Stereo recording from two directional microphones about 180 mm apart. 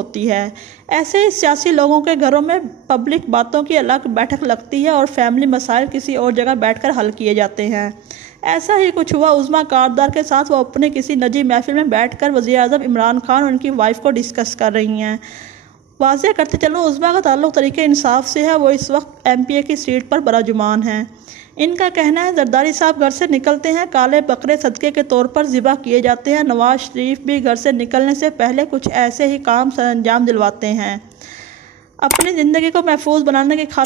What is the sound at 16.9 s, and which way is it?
A woman's voice, 45° right (ahead or behind).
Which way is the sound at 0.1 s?
40° right (ahead or behind).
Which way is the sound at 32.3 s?
45° right (ahead or behind).